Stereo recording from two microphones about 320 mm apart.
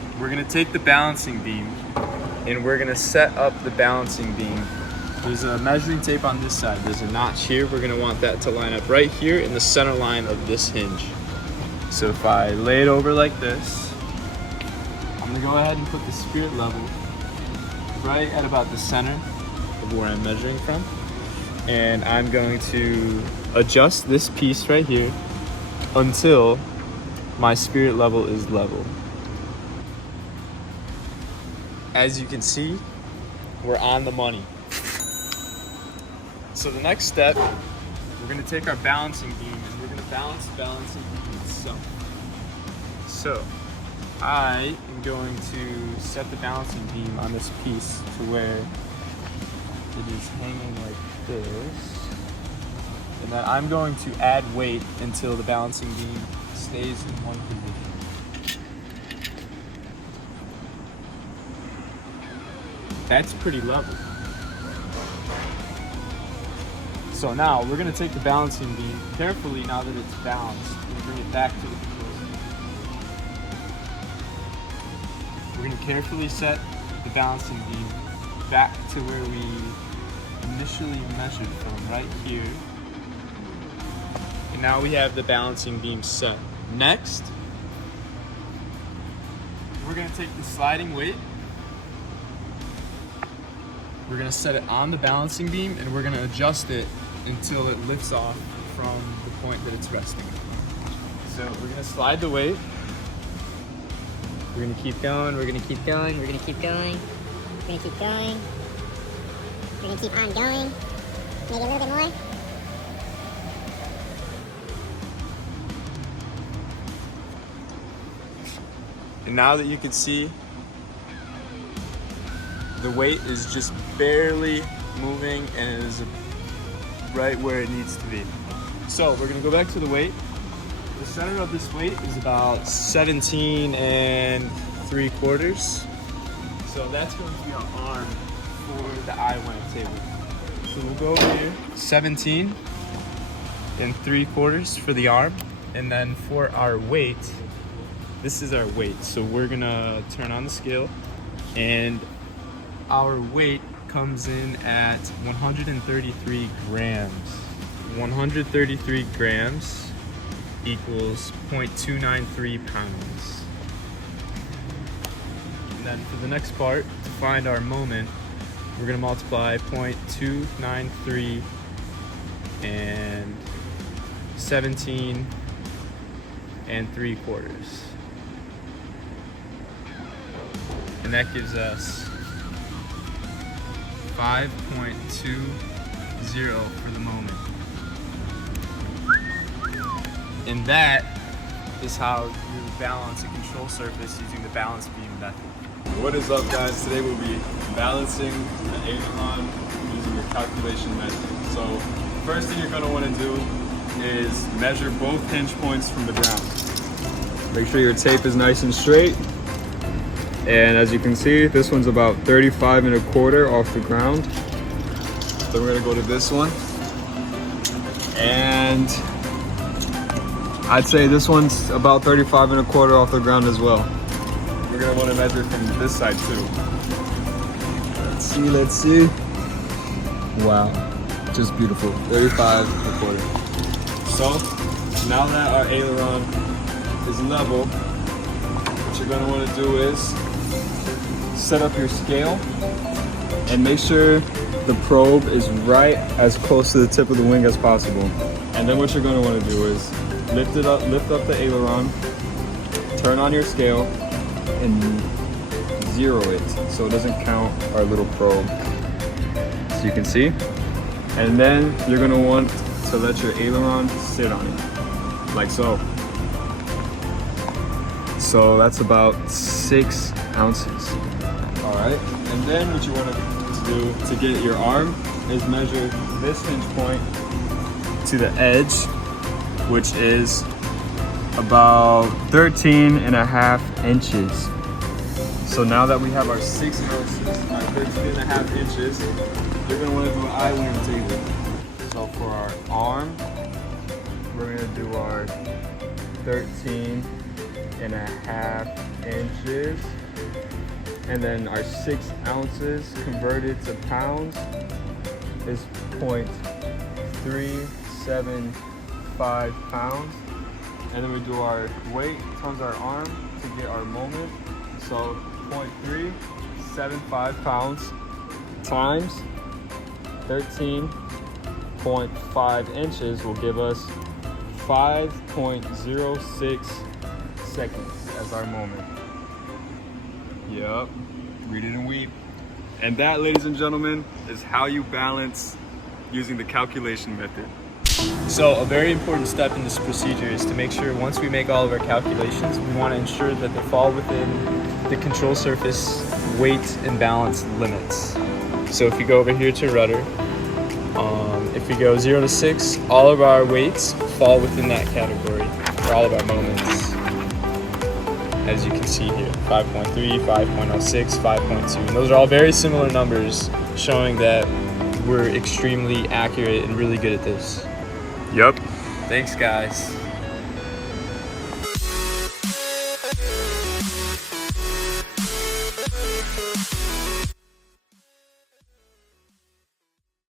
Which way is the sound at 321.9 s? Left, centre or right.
Centre.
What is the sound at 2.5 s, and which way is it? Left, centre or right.
Speech, centre.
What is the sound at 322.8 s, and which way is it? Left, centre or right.
Speech, centre.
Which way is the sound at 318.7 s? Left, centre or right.
Left.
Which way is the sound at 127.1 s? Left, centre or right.
Centre.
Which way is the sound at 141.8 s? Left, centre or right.
Left.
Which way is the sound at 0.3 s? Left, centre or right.
Centre.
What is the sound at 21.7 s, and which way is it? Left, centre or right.
Speech, left.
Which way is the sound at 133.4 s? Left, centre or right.
Left.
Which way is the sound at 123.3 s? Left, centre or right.
Left.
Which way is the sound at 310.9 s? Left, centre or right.
Centre.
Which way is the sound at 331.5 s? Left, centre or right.
Centre.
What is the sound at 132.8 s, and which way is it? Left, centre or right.
Speech, left.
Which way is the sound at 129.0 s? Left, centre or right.
Left.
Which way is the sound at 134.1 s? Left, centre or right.
Left.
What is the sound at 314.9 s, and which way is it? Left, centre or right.
Speech, centre.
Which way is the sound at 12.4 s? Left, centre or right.
Centre.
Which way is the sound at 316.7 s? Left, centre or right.
Centre.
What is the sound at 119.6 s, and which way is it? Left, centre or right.
Speech, left.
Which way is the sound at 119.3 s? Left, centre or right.
Left.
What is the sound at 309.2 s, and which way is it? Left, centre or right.
Speech, centre.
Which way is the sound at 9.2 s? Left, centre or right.
Centre.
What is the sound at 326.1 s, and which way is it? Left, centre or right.
Speech, centre.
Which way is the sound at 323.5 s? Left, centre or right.
Left.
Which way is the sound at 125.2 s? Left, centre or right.
Left.